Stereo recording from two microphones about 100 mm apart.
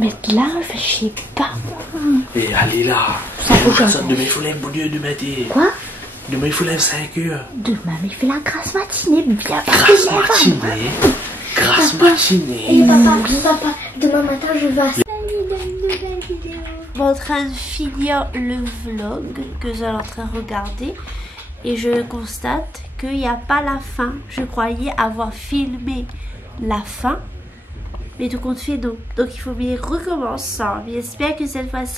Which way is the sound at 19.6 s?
Centre (ahead or behind).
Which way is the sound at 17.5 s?
10° right (ahead or behind).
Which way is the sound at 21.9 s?
5° right (ahead or behind).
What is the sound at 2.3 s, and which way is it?
Speech, 20° left (ahead or behind).